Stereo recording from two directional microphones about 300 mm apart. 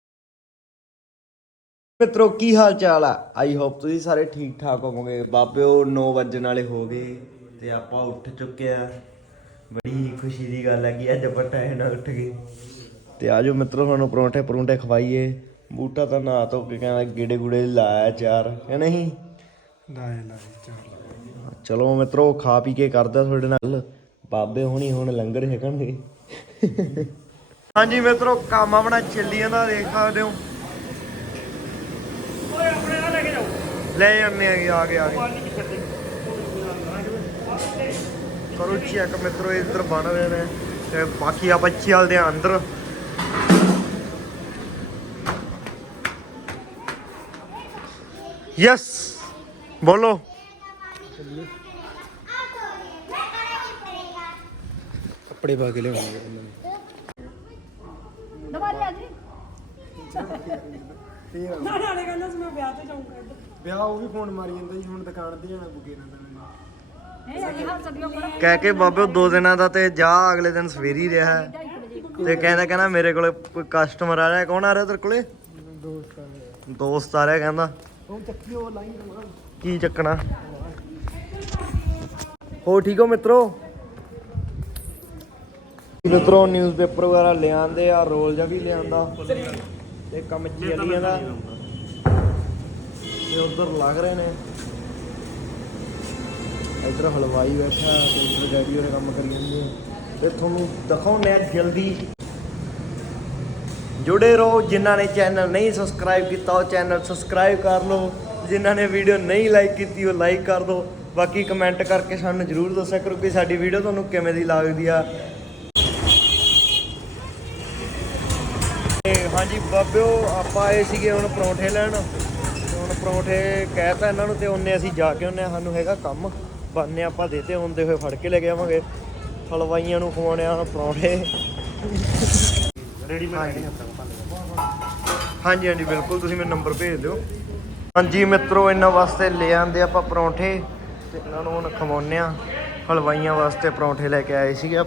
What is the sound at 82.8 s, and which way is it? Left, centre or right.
A man's voice, centre.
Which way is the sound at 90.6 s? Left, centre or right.
Centre.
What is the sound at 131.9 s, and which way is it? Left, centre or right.
Zipper, centre.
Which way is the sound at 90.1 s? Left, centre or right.
Left.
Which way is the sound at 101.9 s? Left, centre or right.
Centre.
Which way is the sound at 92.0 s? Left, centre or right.
Left.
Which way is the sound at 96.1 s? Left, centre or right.
Centre.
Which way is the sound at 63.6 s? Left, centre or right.
Centre.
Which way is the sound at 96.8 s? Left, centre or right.
Left.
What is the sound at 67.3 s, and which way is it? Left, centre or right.
A man's voice, centre.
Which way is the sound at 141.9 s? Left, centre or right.
Centre.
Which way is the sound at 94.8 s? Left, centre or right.
Centre.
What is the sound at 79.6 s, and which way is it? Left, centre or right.
A man's voice, centre.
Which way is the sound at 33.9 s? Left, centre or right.
Centre.